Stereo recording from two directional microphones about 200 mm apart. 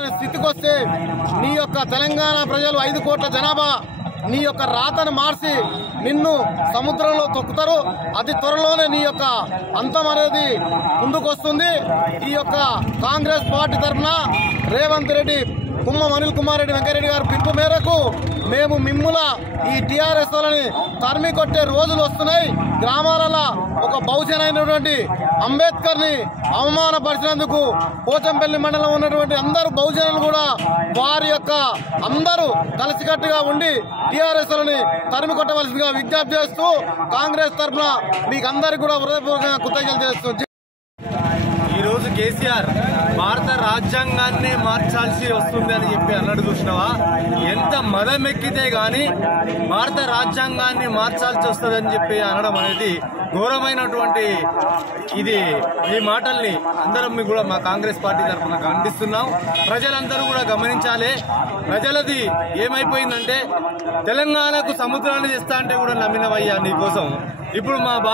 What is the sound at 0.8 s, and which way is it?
Speech, 35° left (ahead or behind).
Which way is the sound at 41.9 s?
5° left (ahead or behind).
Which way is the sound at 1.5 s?
5° left (ahead or behind).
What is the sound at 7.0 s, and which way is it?
Speech, 10° left (ahead or behind).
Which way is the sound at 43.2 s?
Centre (ahead or behind).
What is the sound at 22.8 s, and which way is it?
A man's voice, 5° left (ahead or behind).